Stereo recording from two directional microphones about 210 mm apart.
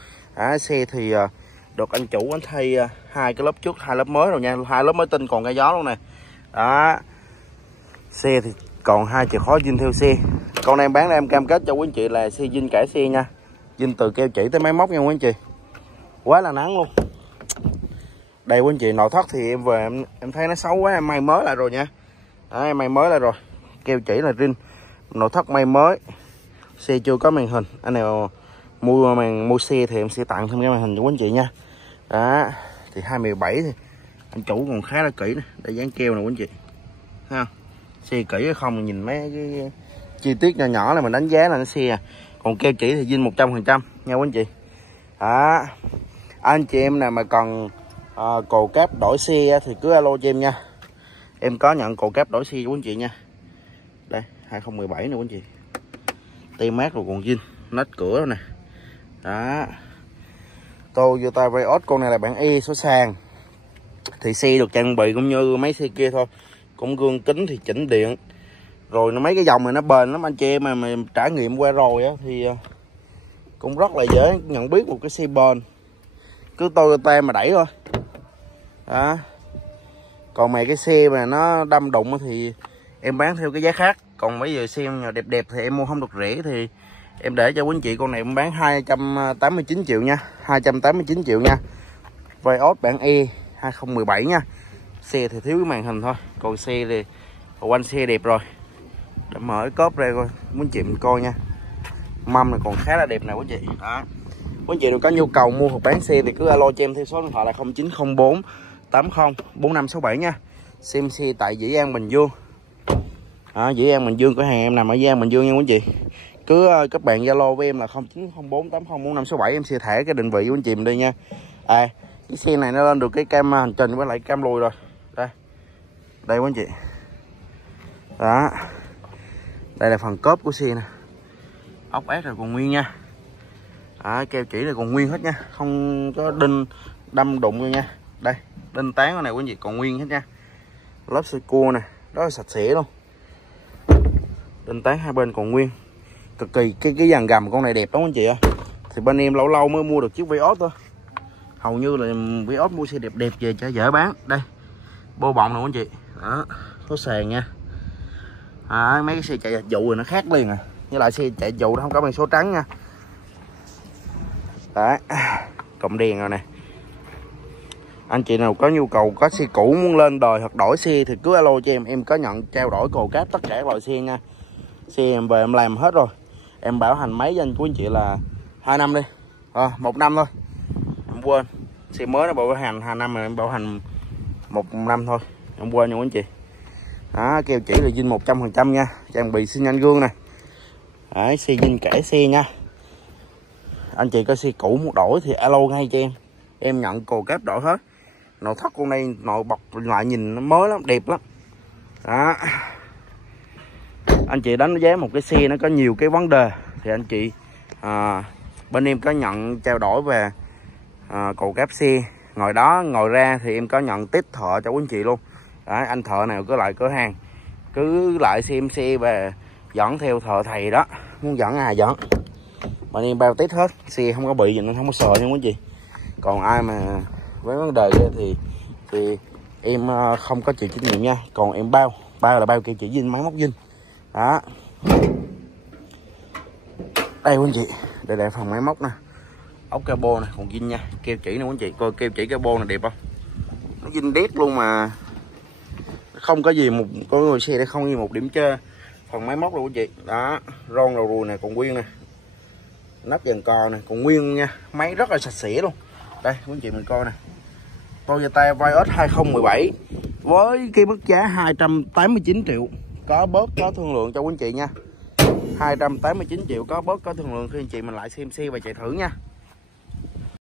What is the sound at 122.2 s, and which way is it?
Speech, 20° right (ahead or behind).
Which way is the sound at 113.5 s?
25° right (ahead or behind).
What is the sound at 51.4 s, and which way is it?
Speech, 15° right (ahead or behind).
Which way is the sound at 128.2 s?
15° right (ahead or behind).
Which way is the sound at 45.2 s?
10° right (ahead or behind).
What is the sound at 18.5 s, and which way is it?
Speech, 30° right (ahead or behind).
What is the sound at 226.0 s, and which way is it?
A man's voice, 15° right (ahead or behind).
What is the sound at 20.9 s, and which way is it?
Speech, centre (ahead or behind).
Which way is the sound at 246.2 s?
25° right (ahead or behind).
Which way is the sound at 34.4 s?
Centre (ahead or behind).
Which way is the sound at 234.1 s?
15° right (ahead or behind).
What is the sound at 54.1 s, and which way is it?
A man's voice, 15° left (ahead or behind).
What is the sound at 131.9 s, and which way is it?
Speech, centre (ahead or behind).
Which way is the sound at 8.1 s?
10° right (ahead or behind).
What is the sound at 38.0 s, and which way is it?
Speech, 5° right (ahead or behind).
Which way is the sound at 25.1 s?
15° right (ahead or behind).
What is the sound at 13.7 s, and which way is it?
Speech, 15° right (ahead or behind).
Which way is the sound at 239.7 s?
Centre (ahead or behind).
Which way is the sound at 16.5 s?
35° right (ahead or behind).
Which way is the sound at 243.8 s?
15° right (ahead or behind).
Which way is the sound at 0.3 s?
15° right (ahead or behind).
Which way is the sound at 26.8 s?
Centre (ahead or behind).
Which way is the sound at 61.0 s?
20° right (ahead or behind).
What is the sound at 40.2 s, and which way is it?
Speech, 20° right (ahead or behind).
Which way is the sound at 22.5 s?
Centre (ahead or behind).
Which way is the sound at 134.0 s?
10° right (ahead or behind).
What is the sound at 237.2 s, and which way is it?
A man's voice, 20° right (ahead or behind).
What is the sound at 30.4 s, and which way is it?
A man's voice, 30° right (ahead or behind).